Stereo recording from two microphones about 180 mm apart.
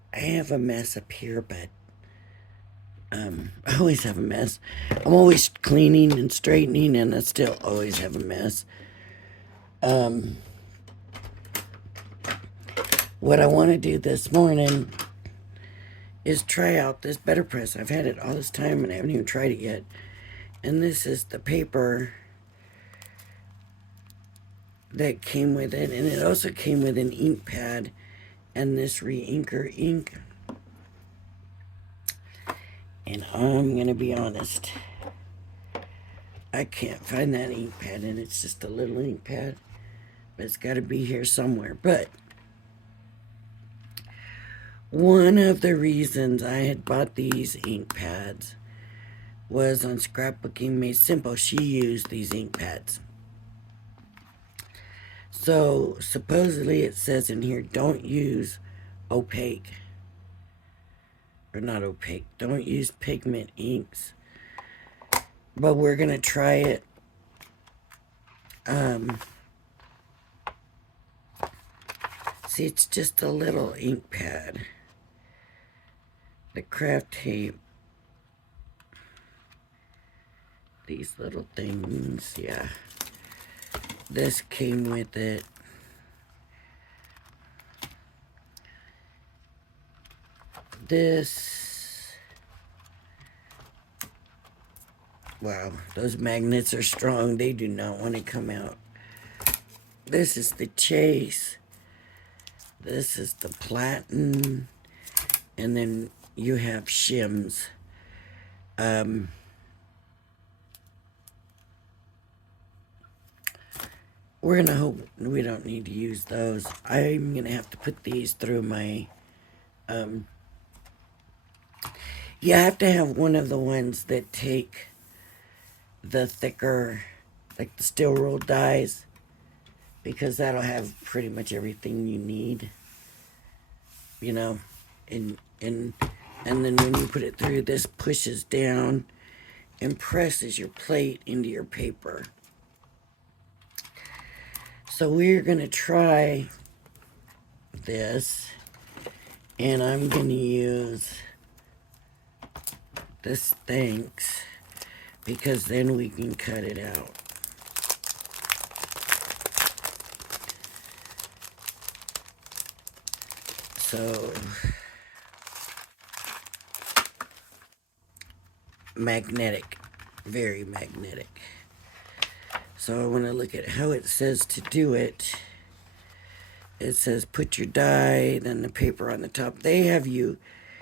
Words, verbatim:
I have a mess up here, but um, I always have a mess. I'm always cleaning and straightening, and I still always have a mess. Um, what I want to do this morning is try out this Better Press. I've had it all this time, and I haven't even tried it yet. And this is the paper that came with it, and it also came with an ink pad and this re-inker ink. And I'm gonna be honest, I can't find that ink pad, and it's just a little ink pad, but it's got to be here somewhere. But one of the reasons I had bought these ink pads was on Scrapbooking Made Simple. She used these ink pads. So, supposedly it says in here, don't use opaque, or not opaque, don't use pigment inks. But we're going to try it. Um, see, it's just a little ink pad. The craft tape. These little things, yeah. This came with it. This. Wow, those magnets are strong. They do not want to come out. This is the chase. This is the platen. And then you have shims. Um... We're going to hope we don't need to use those. I'm going to have to put these through my... Um, you have to have one of the ones that take the thicker, like the steel rolled dies, because that'll have pretty much everything you need. You know, and, and, and then when you put it through, this pushes down and presses your plate into your paper. So we're going to try this, and I'm going to use this Thanks, because then we can cut it out. So, magnetic, very magnetic. So I want to look at how it says to do it. It says put your die, then the paper on the top. They have you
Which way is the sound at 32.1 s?
60° right (ahead or behind).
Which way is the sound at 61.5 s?
60° right (ahead or behind).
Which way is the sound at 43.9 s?
55° right (ahead or behind).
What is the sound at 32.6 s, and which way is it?
Speech, 50° right (ahead or behind).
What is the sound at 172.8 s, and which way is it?
Speech, 60° right (ahead or behind).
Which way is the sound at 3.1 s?
50° right (ahead or behind).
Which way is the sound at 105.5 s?
60° right (ahead or behind).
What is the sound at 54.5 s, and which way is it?
Speech, 60° right (ahead or behind).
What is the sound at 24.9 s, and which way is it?
Speech, 60° right (ahead or behind).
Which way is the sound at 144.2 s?
60° right (ahead or behind).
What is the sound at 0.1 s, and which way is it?
Speech, 55° right (ahead or behind).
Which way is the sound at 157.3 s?
5° right (ahead or behind).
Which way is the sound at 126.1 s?
55° right (ahead or behind).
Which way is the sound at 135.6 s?
55° right (ahead or behind).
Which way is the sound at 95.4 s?
60° right (ahead or behind).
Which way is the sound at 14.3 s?
30° right (ahead or behind).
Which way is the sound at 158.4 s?
10° right (ahead or behind).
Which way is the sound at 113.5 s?
50° right (ahead or behind).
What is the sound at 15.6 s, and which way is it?
Speech, 55° right (ahead or behind).